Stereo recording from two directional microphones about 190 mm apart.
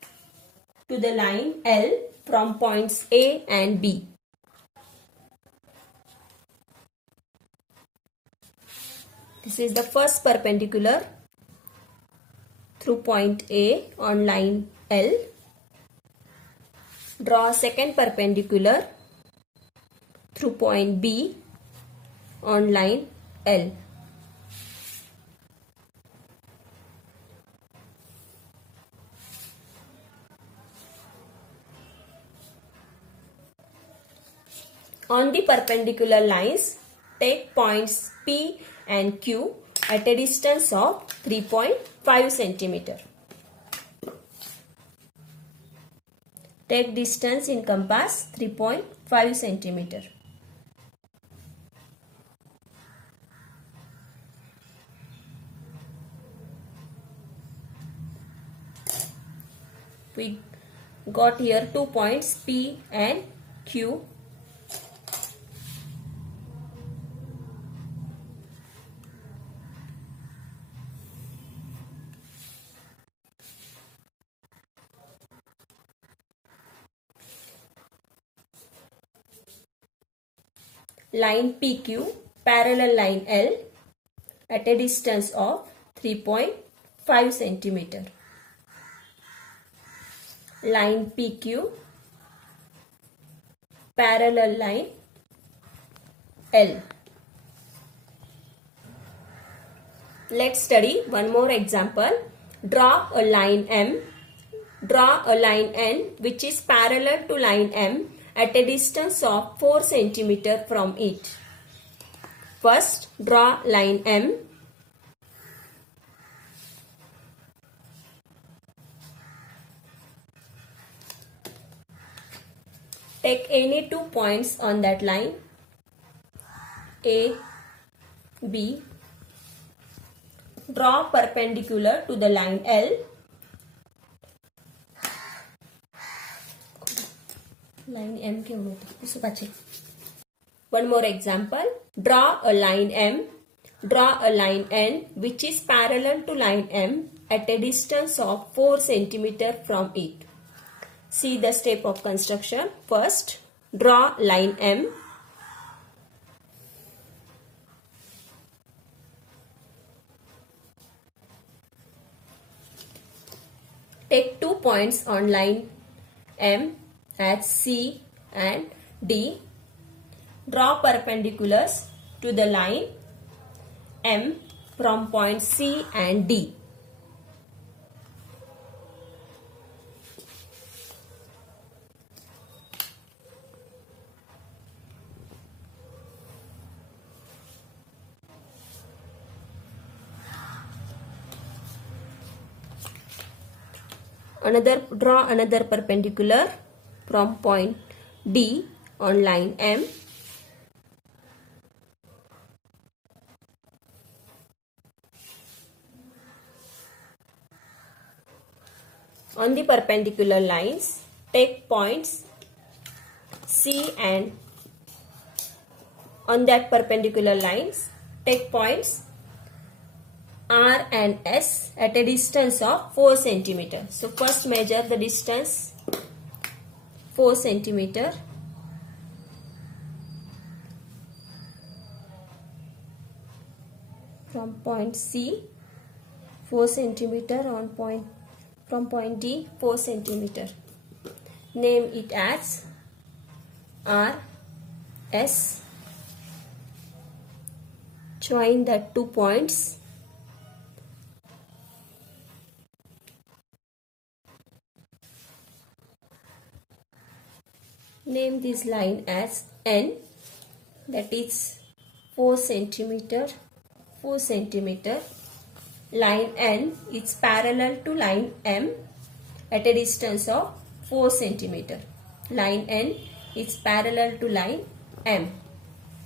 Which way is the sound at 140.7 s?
40° left (ahead or behind).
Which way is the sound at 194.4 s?
45° left (ahead or behind).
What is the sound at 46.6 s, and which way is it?
A woman's voice, 55° left (ahead or behind).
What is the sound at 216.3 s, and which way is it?
A woman's voice, 35° left (ahead or behind).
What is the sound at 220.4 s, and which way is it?
A woman's voice, 50° left (ahead or behind).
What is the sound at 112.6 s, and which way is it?
A woman's voice, 45° left (ahead or behind).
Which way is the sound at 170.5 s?
40° left (ahead or behind).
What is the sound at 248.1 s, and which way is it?
A woman's voice, 50° left (ahead or behind).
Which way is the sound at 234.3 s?
50° left (ahead or behind).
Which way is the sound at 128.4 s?
55° left (ahead or behind).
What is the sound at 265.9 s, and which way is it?
A woman's voice, 40° left (ahead or behind).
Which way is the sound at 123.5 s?
45° left (ahead or behind).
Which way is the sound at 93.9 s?
60° left (ahead or behind).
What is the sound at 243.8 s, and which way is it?
A woman's voice, 55° left (ahead or behind).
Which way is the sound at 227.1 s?
50° left (ahead or behind).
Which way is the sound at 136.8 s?
25° left (ahead or behind).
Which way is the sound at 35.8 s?
45° left (ahead or behind).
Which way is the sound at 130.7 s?
30° left (ahead or behind).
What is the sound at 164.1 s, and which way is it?
A woman's voice, 50° left (ahead or behind).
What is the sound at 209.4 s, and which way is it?
A woman's voice, 40° left (ahead or behind).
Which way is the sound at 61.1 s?
60° left (ahead or behind).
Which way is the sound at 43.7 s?
25° left (ahead or behind).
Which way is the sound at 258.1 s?
55° left (ahead or behind).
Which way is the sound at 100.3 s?
40° left (ahead or behind).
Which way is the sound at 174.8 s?
40° left (ahead or behind).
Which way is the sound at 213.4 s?
35° left (ahead or behind).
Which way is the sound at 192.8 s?
25° left (ahead or behind).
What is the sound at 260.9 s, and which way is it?
Speech, 55° left (ahead or behind).